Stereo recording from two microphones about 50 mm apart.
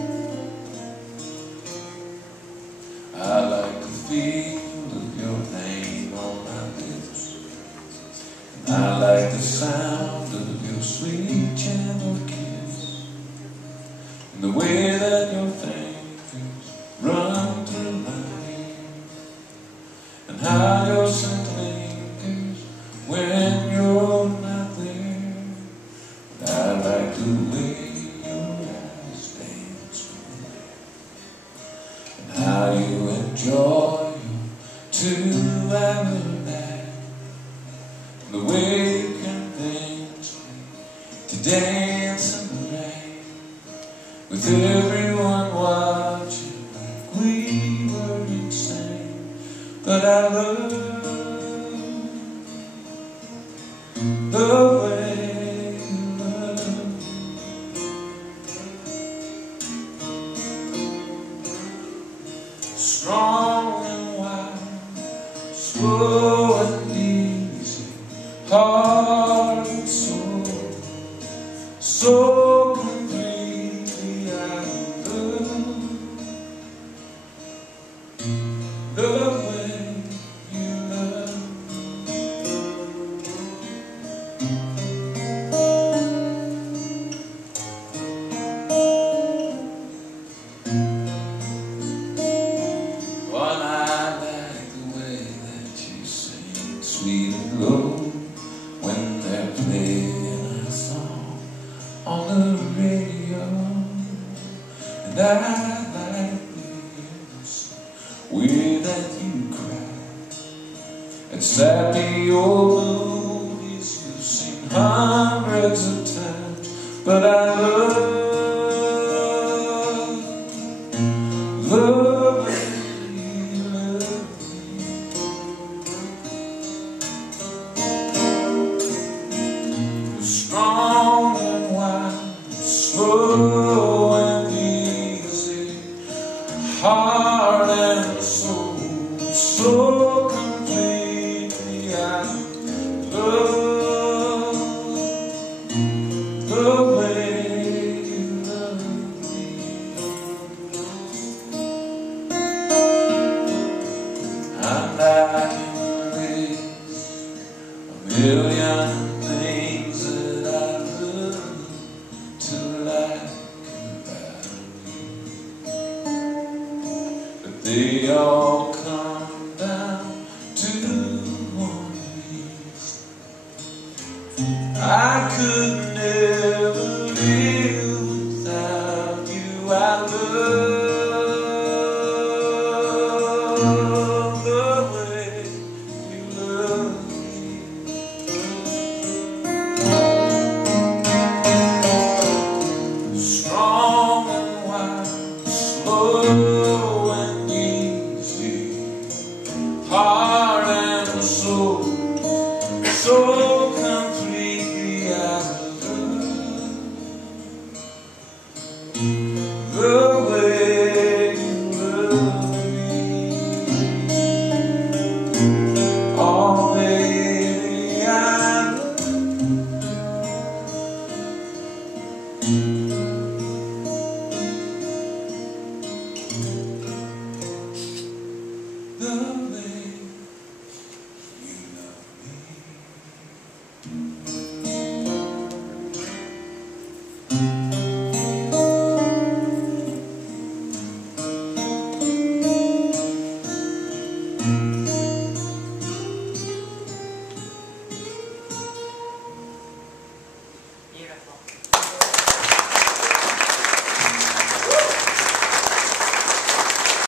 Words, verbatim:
I like the feel of your name on my lips, and I like the sound of your sweet gentle kiss, and the way that your fingers run through mine, and how your scent lingers when you're not there. But I like the way your eyes dance for me, and how you enjoy your two-hour nap, and the way you convince me to dance in the rain, with everyone watching like we were insane. But I love the way you love, strong and wild, slow and easy, heart and soul, so completely I love the way you love. One, I like the way that you sing sweet and low when they're playing a song on the radio, and I like the innocent way that you cry at sappy old movies you've seen hundreds of times. But I love the way you love me, strong and wild, slow and easy, heart and soul, so completely I love the way you love me. I'm not in this a million things that I love to like about you, but they all come down to one reason: I could never live without you. I love the way you love me. Strong and wild, slow and easy, heart and soul, so completely I love the way you love me. Oh baby, I love the way you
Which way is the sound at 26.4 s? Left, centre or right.
Left.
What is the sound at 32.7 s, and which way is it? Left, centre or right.
Mantra, left.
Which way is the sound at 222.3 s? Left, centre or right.
Left.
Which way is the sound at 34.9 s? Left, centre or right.
Left.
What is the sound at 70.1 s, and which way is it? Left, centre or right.
Music, left.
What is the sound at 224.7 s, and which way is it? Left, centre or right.
Music, left.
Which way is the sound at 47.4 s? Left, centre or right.
Left.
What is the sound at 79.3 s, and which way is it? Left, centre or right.
Chant, left.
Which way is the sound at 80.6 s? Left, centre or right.
Left.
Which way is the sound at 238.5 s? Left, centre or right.
Left.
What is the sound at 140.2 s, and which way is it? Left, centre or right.
Music, centre.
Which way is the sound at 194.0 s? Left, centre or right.
Left.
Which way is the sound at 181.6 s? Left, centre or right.
Left.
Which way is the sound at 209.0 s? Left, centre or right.
Left.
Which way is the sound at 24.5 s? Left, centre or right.
Left.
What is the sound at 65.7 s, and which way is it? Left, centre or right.
Music, left.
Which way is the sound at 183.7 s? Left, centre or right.
Centre.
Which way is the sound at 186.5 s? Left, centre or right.
Left.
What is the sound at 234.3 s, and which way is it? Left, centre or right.
Music, left.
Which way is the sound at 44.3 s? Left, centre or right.
Left.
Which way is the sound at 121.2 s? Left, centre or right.
Left.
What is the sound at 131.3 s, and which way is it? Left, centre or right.
Music, left.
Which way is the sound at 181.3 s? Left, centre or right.
Centre.